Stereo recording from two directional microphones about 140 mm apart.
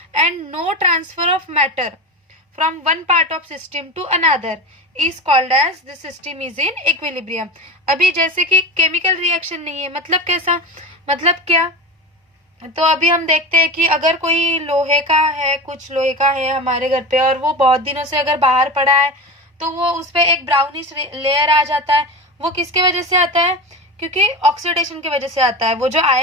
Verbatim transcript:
and no transfer of matter from one part of system to another is called as the system is in equilibrium. अभी जैसे कि chemical reaction नहीं है, मतलब कैसा, मतलब क्या, तो अभी हम देखते हैं कि अगर कोई लोहे का है, कुछ लोहे का है हमारे घर पे और वो बहुत दिनों से अगर बाहर पड़ा है तो वो उस पर एक ब्राउनिश लेयर आ जाता है. वो किसके वजह से आता है? क्योंकि ऑक्सीडेशन की वजह से आता है. वो जो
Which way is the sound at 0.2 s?
55° right (ahead or behind).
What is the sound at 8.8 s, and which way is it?
A woman's voice, 55° right (ahead or behind).